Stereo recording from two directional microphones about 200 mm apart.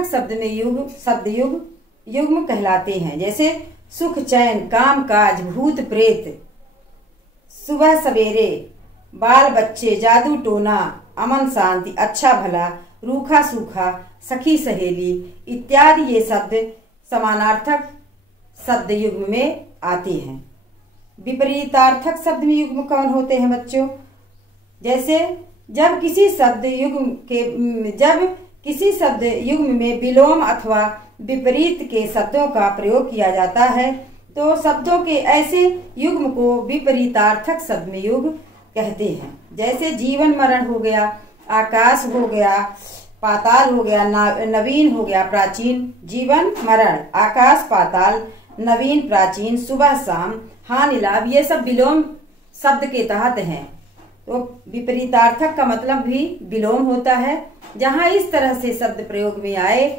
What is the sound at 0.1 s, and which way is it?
A woman's voice, 15° right (ahead or behind).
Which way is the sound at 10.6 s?
15° right (ahead or behind).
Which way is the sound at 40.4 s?
15° right (ahead or behind).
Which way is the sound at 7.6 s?
15° right (ahead or behind).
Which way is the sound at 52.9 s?
15° right (ahead or behind).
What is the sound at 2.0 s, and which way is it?
A woman's voice, 15° right (ahead or behind).